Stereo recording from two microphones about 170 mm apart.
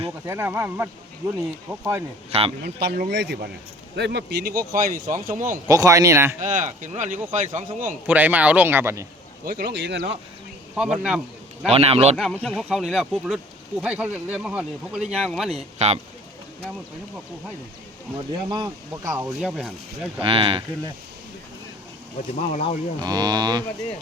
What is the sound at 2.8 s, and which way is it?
Speech, 70° right (ahead or behind).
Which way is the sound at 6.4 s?
50° right (ahead or behind).